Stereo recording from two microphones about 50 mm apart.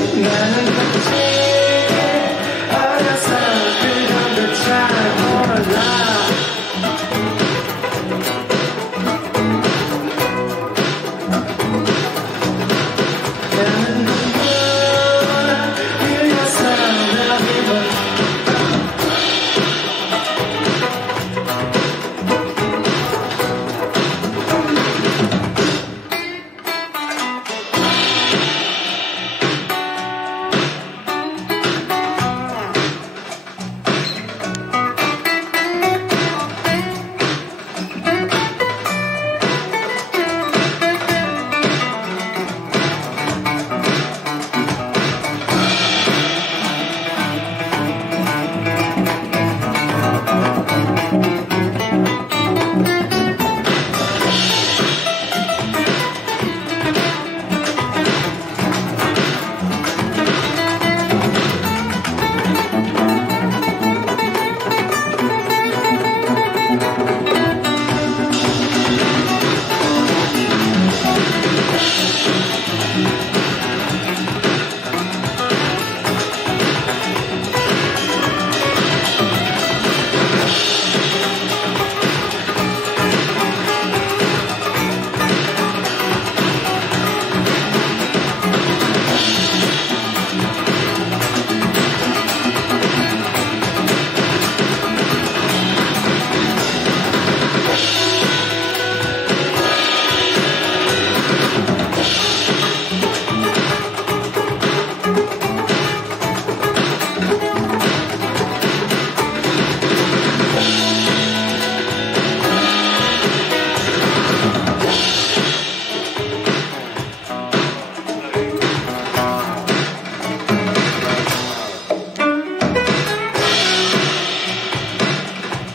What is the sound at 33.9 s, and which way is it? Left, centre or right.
Music, centre.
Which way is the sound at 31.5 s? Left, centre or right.
Centre.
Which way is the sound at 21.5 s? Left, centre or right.
Centre.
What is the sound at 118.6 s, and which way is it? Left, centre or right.
Music, centre.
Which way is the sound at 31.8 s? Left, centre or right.
Centre.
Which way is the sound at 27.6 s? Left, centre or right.
Centre.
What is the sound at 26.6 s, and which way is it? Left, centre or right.
Music, centre.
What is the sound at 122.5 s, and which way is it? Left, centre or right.
Music, centre.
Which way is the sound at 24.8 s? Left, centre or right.
Centre.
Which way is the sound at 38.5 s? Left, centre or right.
Centre.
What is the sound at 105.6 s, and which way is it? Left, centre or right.
Music, centre.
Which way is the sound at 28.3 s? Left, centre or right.
Centre.